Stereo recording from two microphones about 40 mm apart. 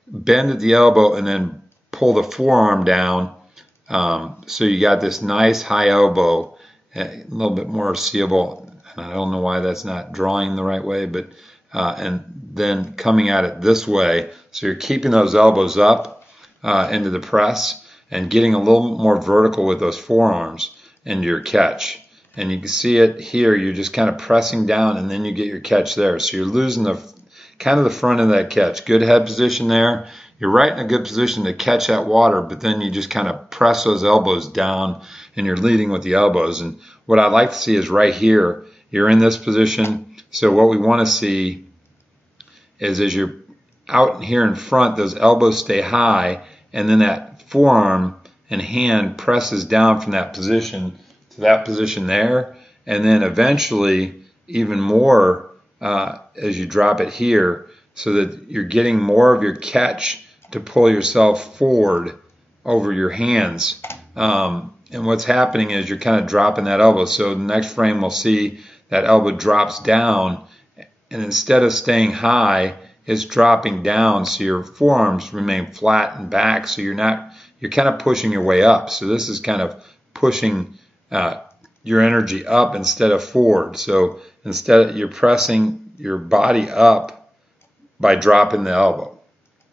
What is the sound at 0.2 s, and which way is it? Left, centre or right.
Speech, centre.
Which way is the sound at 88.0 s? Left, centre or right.
Centre.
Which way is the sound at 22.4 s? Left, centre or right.
Centre.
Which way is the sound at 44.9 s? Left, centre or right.
Centre.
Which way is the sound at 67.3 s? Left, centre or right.
Centre.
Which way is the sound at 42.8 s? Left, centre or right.
Centre.